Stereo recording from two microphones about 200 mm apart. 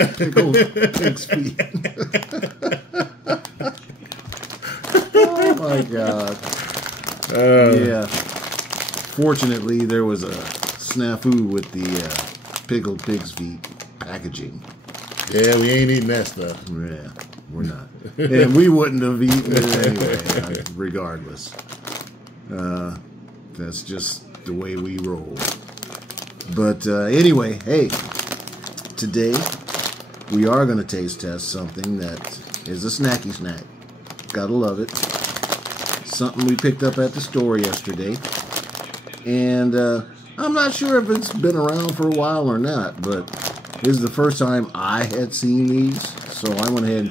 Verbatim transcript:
Big old pig's feet. Oh my god. Uh, yeah. Fortunately, there was a snafu with the uh, pickled pig's feet packaging. Yeah, we ain't eating that stuff. Yeah, we're not. And we wouldn't have eaten it anyway, regardless. Uh, that's just the way we roll. But uh, anyway, hey, today we are going to taste test something that is a snacky snack. Gotta love it. Something we picked up at the store yesterday. And uh, I'm not sure if it's been around for a while or not, but this is the first time I had seen these. So I went ahead and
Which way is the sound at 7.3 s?
55° left (ahead or behind).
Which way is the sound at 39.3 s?
5° left (ahead or behind).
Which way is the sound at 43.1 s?
5° right (ahead or behind).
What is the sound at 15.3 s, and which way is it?
Speech, 50° left (ahead or behind).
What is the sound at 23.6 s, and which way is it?
Speech, 5° left (ahead or behind).